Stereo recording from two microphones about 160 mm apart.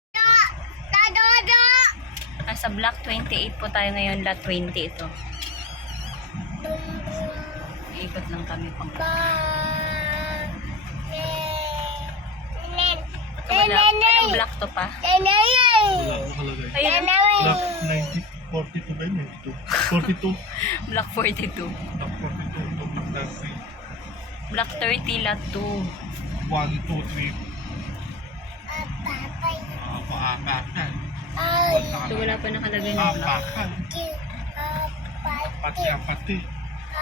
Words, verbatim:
Nasa block twenty-eight po tayo ngayon, lot twenty ito. Ikot lang kami pang anong block to pa? Ayun. Block ninety, forty-two ba yun? forty-two. Block forty-two. Block forty-two. Block thirty. Block thirty, lot two. one, two, three. Paakakan. So wala pa nakalagay ng block. Apakan. Pati-apati.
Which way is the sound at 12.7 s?
40° right (ahead or behind).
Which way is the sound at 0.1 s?
50° right (ahead or behind).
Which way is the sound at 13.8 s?
40° right (ahead or behind).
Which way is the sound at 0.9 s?
45° right (ahead or behind).